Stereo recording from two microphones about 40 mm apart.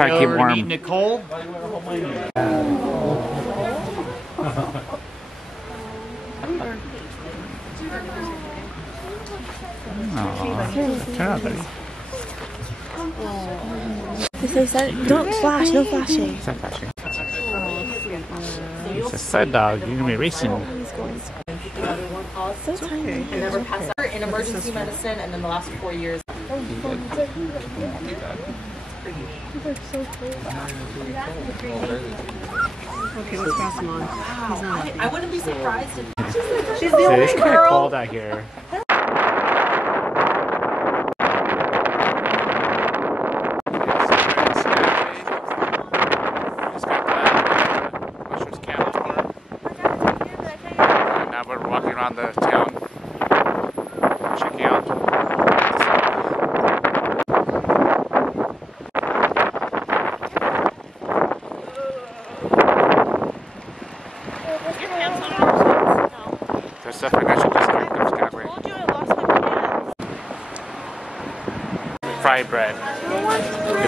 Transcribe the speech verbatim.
Try to keep warm. Meet Nicole. Aww. Turn on, buddy. Don't flash, no flashing. It's not flashing. It's a sad dog. You're gonna be racing. So tiny. Okay. Never passed out in emergency medicine, and then the last four years. They're so cool. Okay, let's pass him on. Wow. I, I wouldn't be surprised if she's, she's the so only it's girl. It's kind of cold out here. Around the town, checking out. There's stuff I should just go Skyway. Told you I lost my pants. Fried bread.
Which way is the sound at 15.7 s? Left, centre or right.
Left.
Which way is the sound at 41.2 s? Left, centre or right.
Right.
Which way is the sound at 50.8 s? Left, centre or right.
Right.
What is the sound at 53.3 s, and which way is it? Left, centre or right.
Wind noise, right.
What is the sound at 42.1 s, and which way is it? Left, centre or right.
Vehicle, right.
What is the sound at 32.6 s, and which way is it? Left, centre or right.
Dog, centre.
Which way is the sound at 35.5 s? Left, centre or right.
Centre.